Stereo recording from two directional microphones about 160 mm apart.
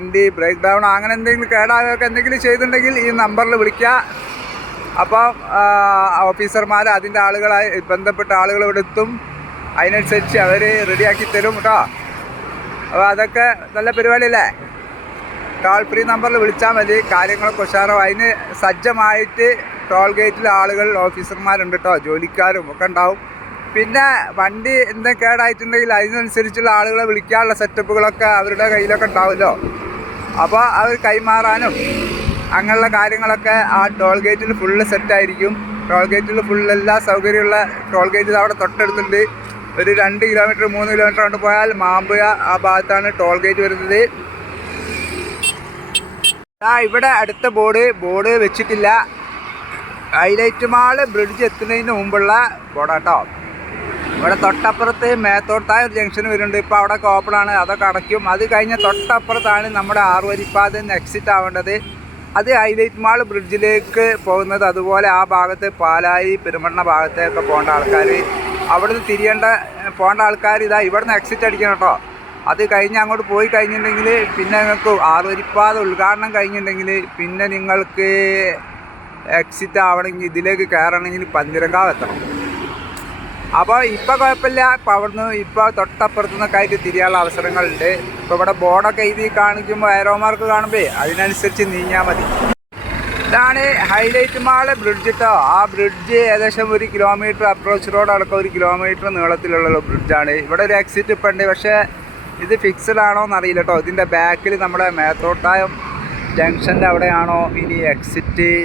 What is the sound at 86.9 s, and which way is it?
Speech, centre (ahead or behind).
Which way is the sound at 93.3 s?
10° right (ahead or behind).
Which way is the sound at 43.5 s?
10° left (ahead or behind).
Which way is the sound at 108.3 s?
15° left (ahead or behind).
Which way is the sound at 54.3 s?
Centre (ahead or behind).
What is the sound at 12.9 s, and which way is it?
Speech, 10° left (ahead or behind).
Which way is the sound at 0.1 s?
20° left (ahead or behind).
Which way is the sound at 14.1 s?
15° left (ahead or behind).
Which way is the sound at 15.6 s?
20° left (ahead or behind).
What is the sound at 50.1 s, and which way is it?
Speech, centre (ahead or behind).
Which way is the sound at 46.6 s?
Centre (ahead or behind).